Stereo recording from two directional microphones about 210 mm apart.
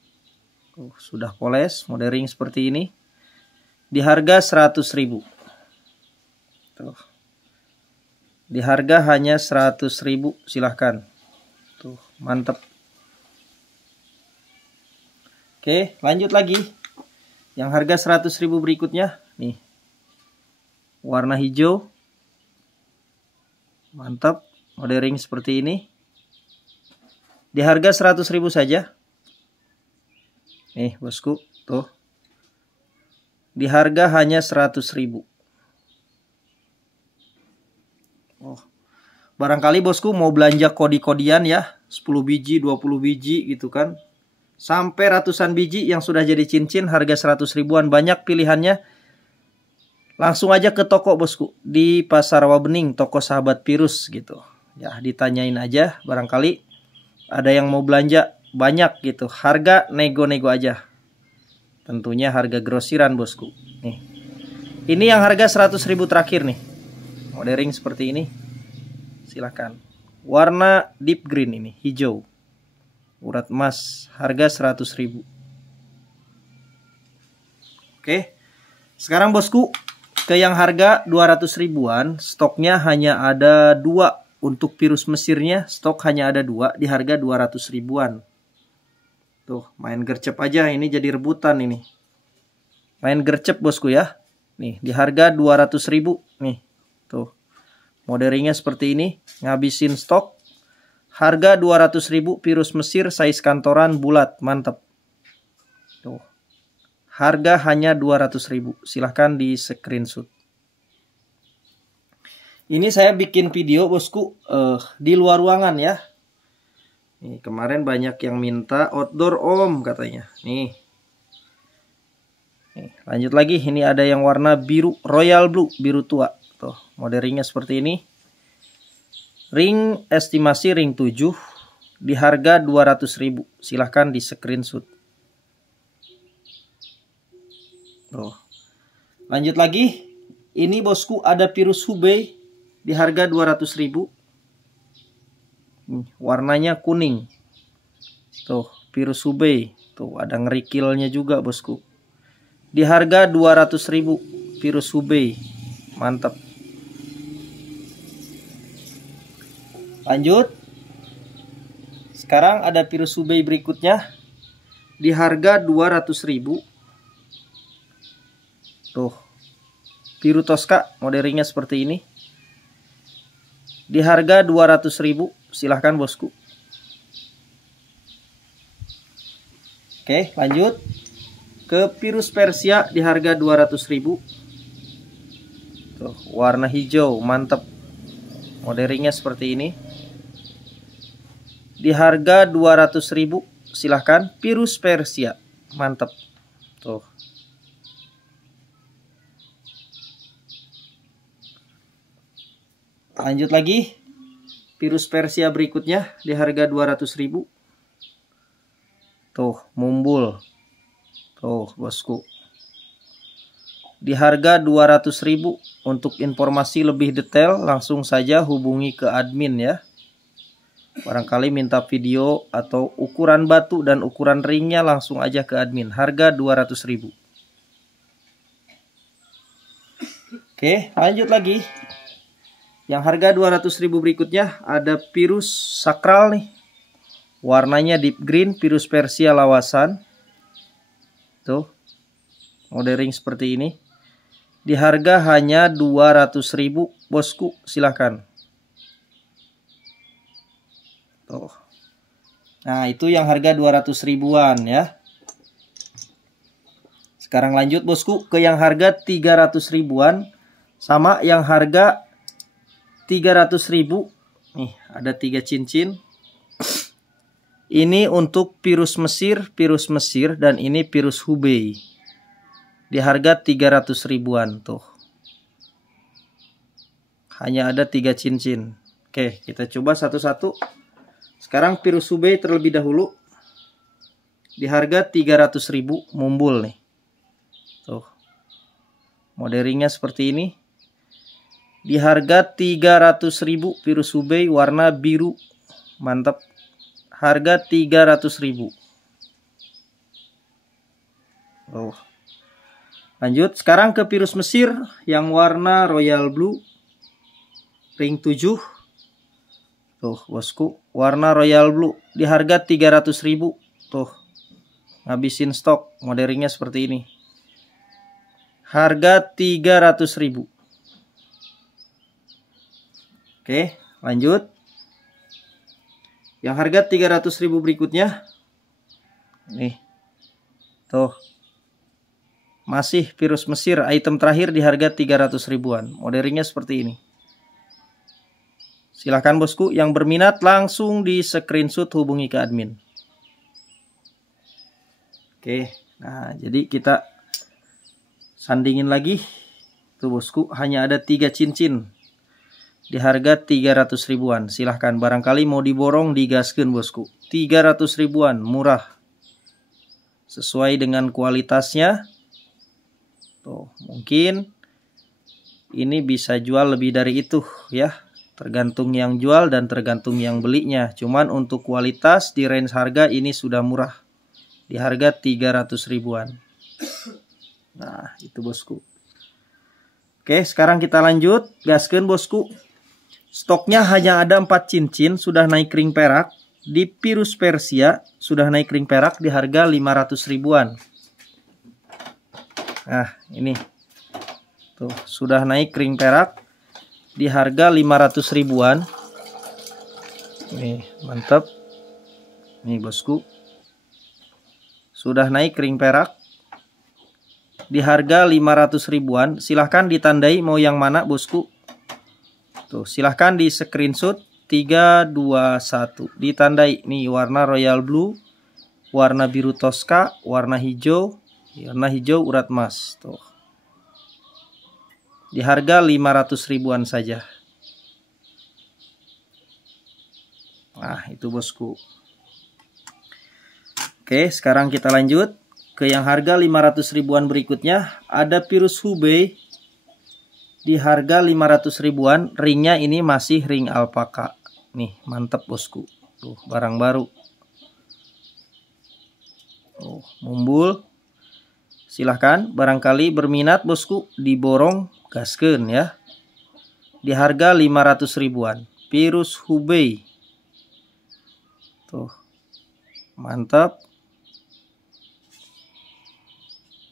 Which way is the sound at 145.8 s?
Centre (ahead or behind).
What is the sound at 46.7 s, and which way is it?
Speech, centre (ahead or behind).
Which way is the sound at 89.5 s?
5° left (ahead or behind).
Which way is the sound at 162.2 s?
35° right (ahead or behind).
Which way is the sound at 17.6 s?
15° right (ahead or behind).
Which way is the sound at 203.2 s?
35° right (ahead or behind).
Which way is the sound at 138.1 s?
Centre (ahead or behind).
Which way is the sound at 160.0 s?
35° right (ahead or behind).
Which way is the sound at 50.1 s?
Centre (ahead or behind).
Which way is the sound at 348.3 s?
10° left (ahead or behind).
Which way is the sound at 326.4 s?
5° left (ahead or behind).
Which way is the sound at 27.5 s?
Centre (ahead or behind).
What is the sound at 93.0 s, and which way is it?
Speech, centre (ahead or behind).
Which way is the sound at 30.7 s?
5° left (ahead or behind).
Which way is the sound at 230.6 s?
30° right (ahead or behind).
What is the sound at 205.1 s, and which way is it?
Speech, 10° right (ahead or behind).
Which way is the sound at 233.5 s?
5° right (ahead or behind).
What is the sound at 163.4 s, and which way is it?
Speech, 15° right (ahead or behind).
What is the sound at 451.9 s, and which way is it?
Speech, centre (ahead or behind).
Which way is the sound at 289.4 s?
Centre (ahead or behind).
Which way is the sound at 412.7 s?
Centre (ahead or behind).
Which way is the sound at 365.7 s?
Centre (ahead or behind).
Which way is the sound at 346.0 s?
10° left (ahead or behind).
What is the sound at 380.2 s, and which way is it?
Speech, 10° left (ahead or behind).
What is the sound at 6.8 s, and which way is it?
Speech, centre (ahead or behind).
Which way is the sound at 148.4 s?
Centre (ahead or behind).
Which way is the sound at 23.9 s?
Centre (ahead or behind).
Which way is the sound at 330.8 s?
Centre (ahead or behind).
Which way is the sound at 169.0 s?
Centre (ahead or behind).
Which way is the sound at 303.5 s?
10° left (ahead or behind).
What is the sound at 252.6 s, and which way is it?
Speech, 20° right (ahead or behind).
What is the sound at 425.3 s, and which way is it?
Speech, centre (ahead or behind).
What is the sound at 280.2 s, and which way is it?
Speech, 10° left (ahead or behind).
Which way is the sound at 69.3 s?
5° left (ahead or behind).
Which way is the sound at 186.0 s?
Centre (ahead or behind).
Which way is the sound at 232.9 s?
15° right (ahead or behind).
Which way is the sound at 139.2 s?
30° right (ahead or behind).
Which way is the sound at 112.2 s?
15° right (ahead or behind).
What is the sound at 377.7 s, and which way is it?
Speech, 5° left (ahead or behind).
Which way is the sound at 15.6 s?
25° right (ahead or behind).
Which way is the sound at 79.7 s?
30° right (ahead or behind).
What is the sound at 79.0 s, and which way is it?
Speech, 5° right (ahead or behind).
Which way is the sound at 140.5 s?
35° right (ahead or behind).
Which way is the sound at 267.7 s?
Centre (ahead or behind).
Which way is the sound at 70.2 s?
Centre (ahead or behind).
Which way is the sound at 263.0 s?
10° left (ahead or behind).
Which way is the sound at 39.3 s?
Centre (ahead or behind).